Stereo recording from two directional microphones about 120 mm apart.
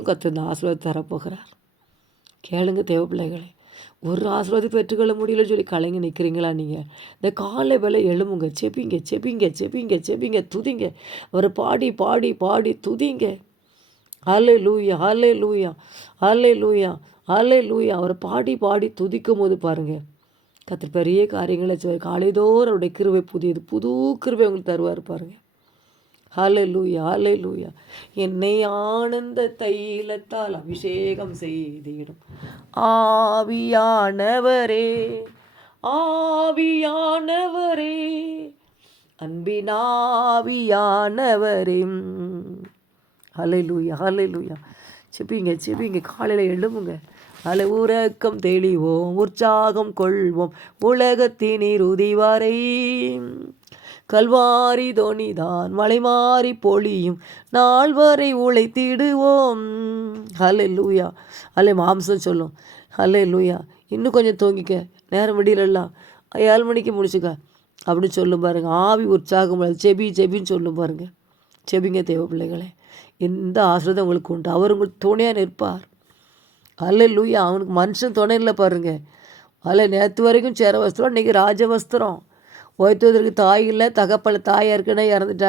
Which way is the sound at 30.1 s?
55° right (ahead or behind).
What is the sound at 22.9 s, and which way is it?
Speech, 65° right (ahead or behind).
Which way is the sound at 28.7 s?
40° right (ahead or behind).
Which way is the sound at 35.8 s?
50° right (ahead or behind).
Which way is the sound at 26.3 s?
65° right (ahead or behind).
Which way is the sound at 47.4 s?
15° right (ahead or behind).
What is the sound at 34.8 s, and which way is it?
Music, 20° right (ahead or behind).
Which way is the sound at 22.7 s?
55° right (ahead or behind).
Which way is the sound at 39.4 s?
45° right (ahead or behind).